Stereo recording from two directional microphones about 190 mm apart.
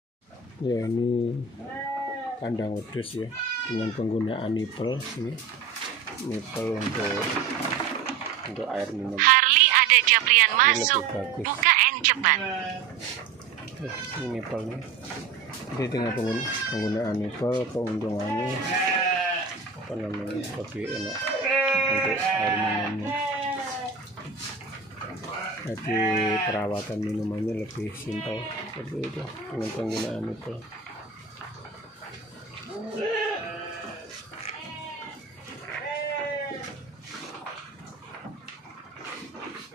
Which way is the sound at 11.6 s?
45° right (ahead or behind).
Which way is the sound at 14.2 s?
Centre (ahead or behind).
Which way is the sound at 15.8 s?
20° left (ahead or behind).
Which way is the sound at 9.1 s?
45° right (ahead or behind).